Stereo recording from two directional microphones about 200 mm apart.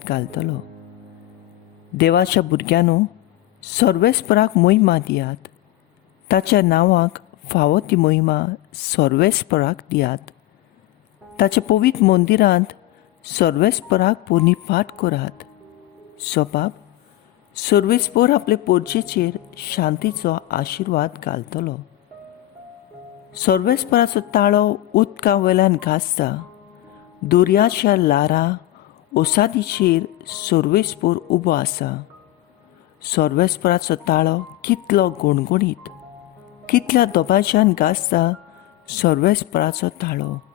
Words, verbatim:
घालतलो. देवाच्या भुरग्यांनो, सर्वेस्पराक मोहिमा दियात. ताच्या नांवाक फावो ती मोहिमा सर्वेस्पराक दियात. ताच्या पवित्र मंदिरांत सर्वेस्पराक पोरणी पाठ करात. सोपाप सर्वेस्पर आपले पोरचेचेर शांतीचो आशिर्वाद घालतलो. सर्वेस्पराचो ताळो उदका वयल्यान घासता. दर्याच्या लारा ओसादीचेर सर्वेस्पर उबो आसा. सर्वेस्पराचो ताळो कितलो गुणगुणीत, कितल्या दोबाज्यान घासता सर्वेस्पराचो ताळो.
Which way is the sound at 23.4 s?
50° left (ahead or behind).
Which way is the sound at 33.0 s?
50° left (ahead or behind).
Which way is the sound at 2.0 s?
55° left (ahead or behind).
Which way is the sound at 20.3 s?
45° left (ahead or behind).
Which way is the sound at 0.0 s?
55° left (ahead or behind).